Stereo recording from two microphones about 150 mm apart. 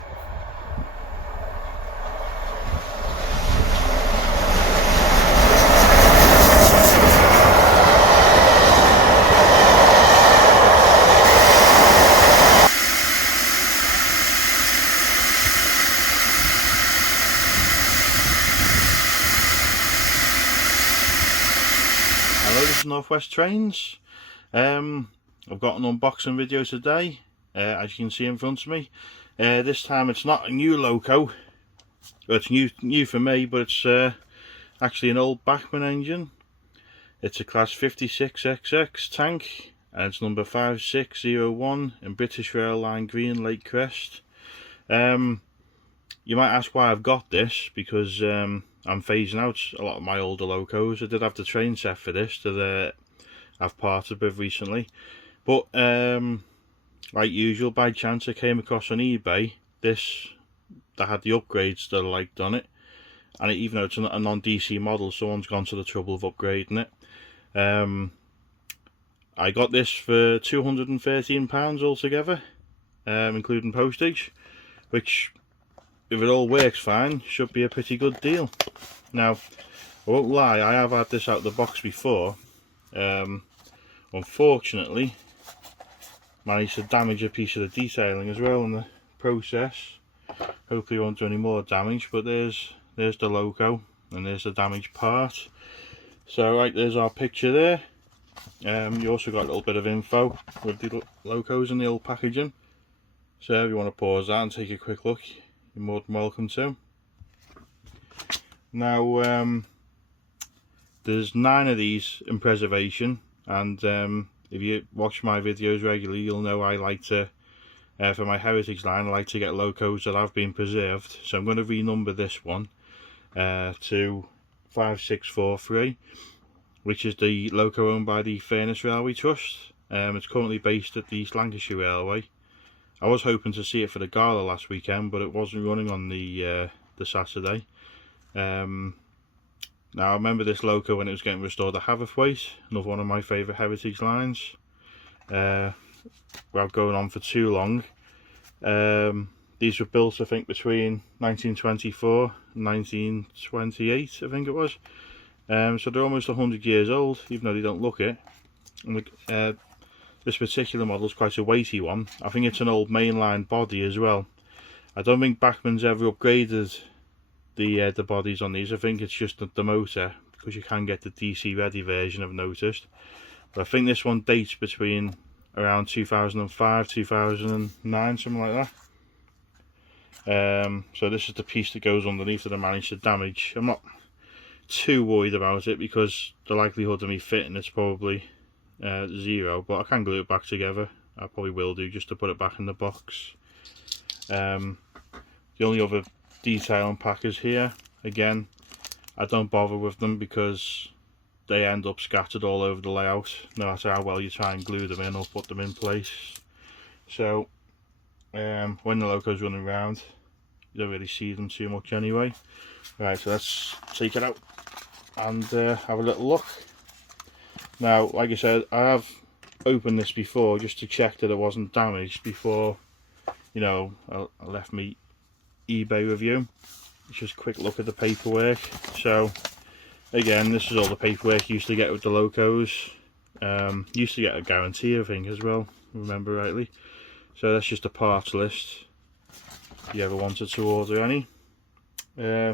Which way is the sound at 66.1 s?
40° left (ahead or behind).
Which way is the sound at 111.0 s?
50° left (ahead or behind).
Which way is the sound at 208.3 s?
50° left (ahead or behind).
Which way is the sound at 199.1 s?
45° left (ahead or behind).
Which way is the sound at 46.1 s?
45° left (ahead or behind).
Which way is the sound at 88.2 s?
55° left (ahead or behind).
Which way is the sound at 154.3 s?
50° left (ahead or behind).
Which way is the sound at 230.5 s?
55° left (ahead or behind).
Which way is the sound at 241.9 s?
45° left (ahead or behind).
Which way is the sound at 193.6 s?
35° left (ahead or behind).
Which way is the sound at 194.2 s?
45° left (ahead or behind).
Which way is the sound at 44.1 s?
45° left (ahead or behind).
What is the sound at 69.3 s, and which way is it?
Speech, 50° left (ahead or behind).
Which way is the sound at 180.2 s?
50° left (ahead or behind).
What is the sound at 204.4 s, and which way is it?
Speech, 35° left (ahead or behind).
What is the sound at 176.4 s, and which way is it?
Speech, 50° left (ahead or behind).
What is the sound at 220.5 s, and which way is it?
Speech, 45° left (ahead or behind).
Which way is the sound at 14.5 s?
Centre (ahead or behind).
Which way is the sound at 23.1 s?
40° left (ahead or behind).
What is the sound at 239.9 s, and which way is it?
Speech, 40° left (ahead or behind).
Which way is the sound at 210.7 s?
45° left (ahead or behind).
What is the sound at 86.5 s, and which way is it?
Speech, 45° left (ahead or behind).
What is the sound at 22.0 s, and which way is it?
Spray, centre (ahead or behind).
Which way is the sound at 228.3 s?
45° left (ahead or behind).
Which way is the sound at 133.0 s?
50° left (ahead or behind).